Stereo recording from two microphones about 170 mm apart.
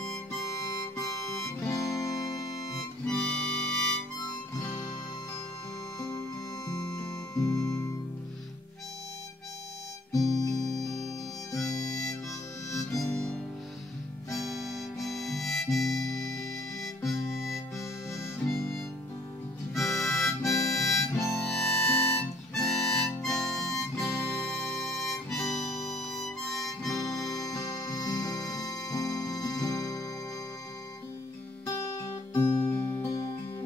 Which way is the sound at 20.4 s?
20° left (ahead or behind).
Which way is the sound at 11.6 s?
20° left (ahead or behind).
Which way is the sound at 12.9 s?
5° left (ahead or behind).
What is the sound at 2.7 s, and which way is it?
Harmonica, 5° left (ahead or behind).